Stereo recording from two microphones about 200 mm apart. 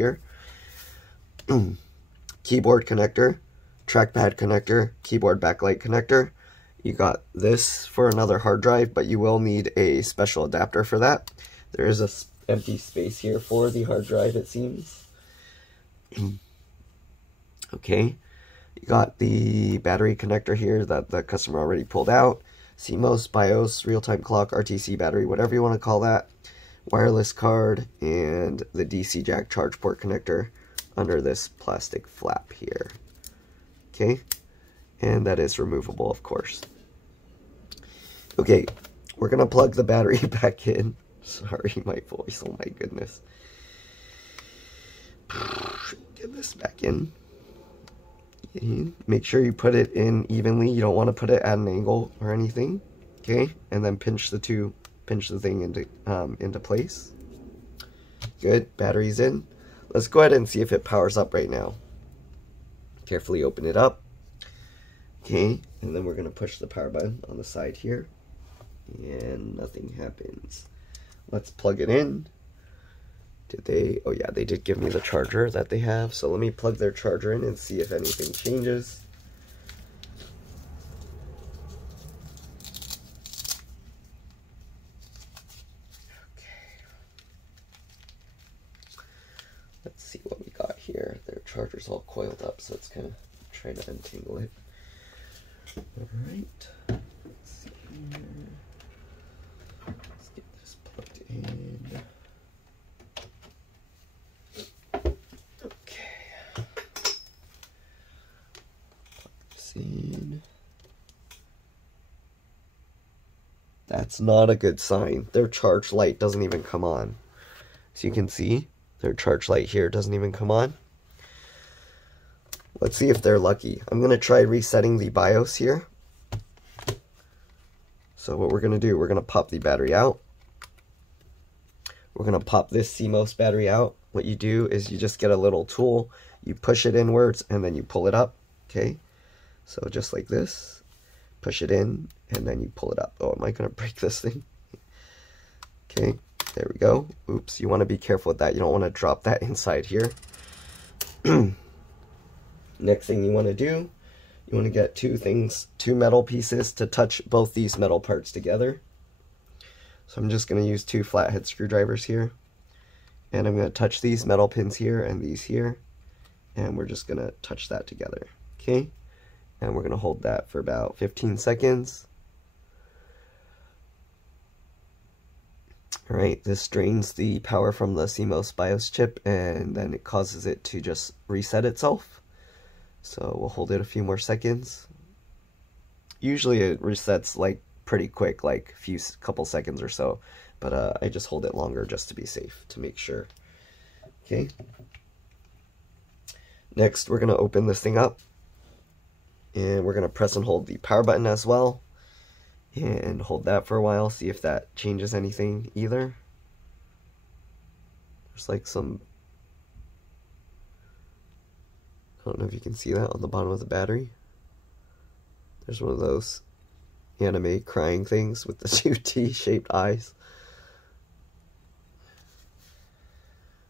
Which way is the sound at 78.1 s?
25° left (ahead or behind).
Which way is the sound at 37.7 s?
20° left (ahead or behind).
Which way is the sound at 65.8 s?
35° left (ahead or behind).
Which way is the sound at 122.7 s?
20° left (ahead or behind).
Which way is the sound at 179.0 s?
15° left (ahead or behind).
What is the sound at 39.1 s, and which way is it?
Speech, 15° left (ahead or behind).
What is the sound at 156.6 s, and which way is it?
Speech, 10° left (ahead or behind).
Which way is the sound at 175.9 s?
15° left (ahead or behind).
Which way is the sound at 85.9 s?
15° left (ahead or behind).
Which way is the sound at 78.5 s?
15° left (ahead or behind).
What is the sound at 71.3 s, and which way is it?
Speech, 25° left (ahead or behind).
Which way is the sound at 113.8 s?
35° right (ahead or behind).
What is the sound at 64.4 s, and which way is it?
Tick-tock, 15° left (ahead or behind).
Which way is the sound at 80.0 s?
30° left (ahead or behind).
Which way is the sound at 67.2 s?
45° left (ahead or behind).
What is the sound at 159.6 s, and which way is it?
Speech, centre (ahead or behind).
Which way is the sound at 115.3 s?
25° left (ahead or behind).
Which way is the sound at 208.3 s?
15° left (ahead or behind).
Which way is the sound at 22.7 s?
20° left (ahead or behind).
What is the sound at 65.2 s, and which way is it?
Speech, 15° left (ahead or behind).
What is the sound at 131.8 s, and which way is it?
Speech, 10° left (ahead or behind).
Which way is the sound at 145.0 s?
Centre (ahead or behind).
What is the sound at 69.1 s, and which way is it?
Speech, 45° left (ahead or behind).